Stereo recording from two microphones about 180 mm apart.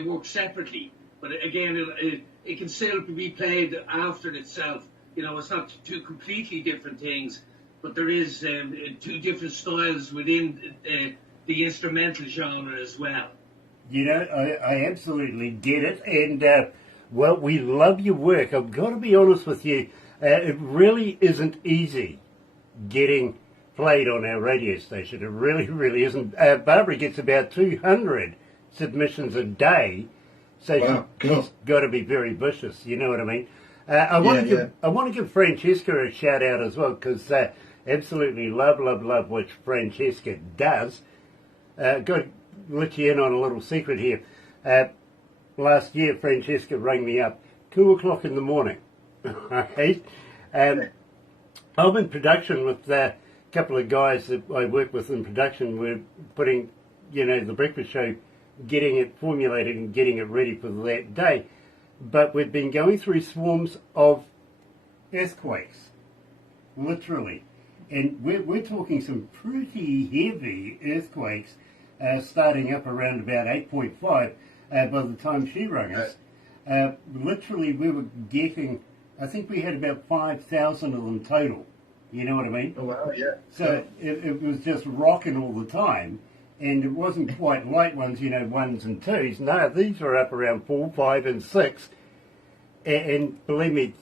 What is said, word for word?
work separately, but again, it, it, it can still be played after itself. You know, it's not two completely different things, but there is um, two different styles within uh, the instrumental genre as well. You know, I, I absolutely get it, and uh, well, we love your work. I've got to be honest with you, uh, it really isn't easy getting played on our radio station. It really, really isn't. Uh, Barbara gets about two hundred submissions a day, so wow, she, cool. she's got to be very vicious. You know what I mean? Uh, I want yeah, to give yeah. I want to give Francesca a shout out as well, because uh, absolutely love, love, love what Francesca does. Uh, got to let you in on a little secret here. Uh, last year, Francesca rang me up two o'clock in the morning. Right? Um, I'm in production with uh, a couple of guys that I work with in production. We're putting, you know, the breakfast show, getting it formulated and getting it ready for that day. But we've been going through swarms of earthquakes, literally. And we're, we're talking some pretty heavy earthquakes, uh, starting up around about eight point five uh, by the time she rang us. Uh, literally, we were getting, I think we had about five thousand of them total. You know what I mean? Oh, wow, yeah. So yeah. It, it was just rocking all the time. And it wasn't quite light ones, you know, ones and twos. No, these were up around four, five, and six. And, and believe me,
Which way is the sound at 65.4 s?
60° right (ahead or behind).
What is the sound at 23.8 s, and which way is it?
Speech, centre (ahead or behind).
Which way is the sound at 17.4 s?
5° right (ahead or behind).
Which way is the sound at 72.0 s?
55° right (ahead or behind).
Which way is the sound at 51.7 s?
10° left (ahead or behind).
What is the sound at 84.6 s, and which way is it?
Speech, 50° right (ahead or behind).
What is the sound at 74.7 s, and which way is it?
Speech, 50° right (ahead or behind).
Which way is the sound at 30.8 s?
55° left (ahead or behind).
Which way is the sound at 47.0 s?
10° left (ahead or behind).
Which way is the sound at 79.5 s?
55° right (ahead or behind).